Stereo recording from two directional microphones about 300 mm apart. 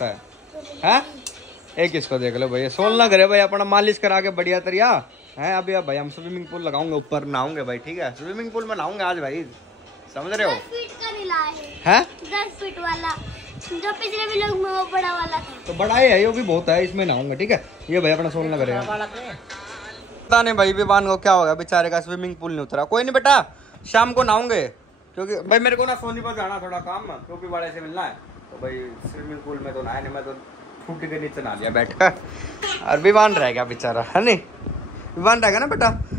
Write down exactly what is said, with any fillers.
है एक किसको देख लो भैया, सोल ना करे भाई, अपना मालिश करा के बढ़िया तरिया है। अभी अब भाई हम स्विमिंग पूल लगाऊंगे, ऊपर नहाऊंगे भाई, ठीक है। स्विमिंग पूल में नहाऊंगे आज भाई, समझ रहे हो? दस फीट का नहीं लाए हैं, दस फीट वाला जो पिछले भी लोग में वो बड़ा वाला था, तो बड़ा ही है, ये भी बहुत है, इसमें नहाऊंगा, ठीक है। ये भाई अपना सोल ना करेगा, पता नहीं भाई विवान को क्या होगा, बेचारे का स्विमिंग पूल नहीं उतरा। कोई नहीं बेटा, शाम को नहाऊंगे, क्योंकि भाई मेरे को ना सोनीपत जाना थोड़ा काम, टोपी वाले से मिलना है, तो भाई स्विमिंग पूल में तो नहाए नहीं, मैं तो फूट के नीचे नहा लिया बैठ कर, और विवान रह गया बेचारा, है नहीं? विवान रहेगा ना बेटा,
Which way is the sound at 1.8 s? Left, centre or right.
Centre.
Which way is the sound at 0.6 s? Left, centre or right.
Centre.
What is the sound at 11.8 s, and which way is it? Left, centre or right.
A man's voice, centre.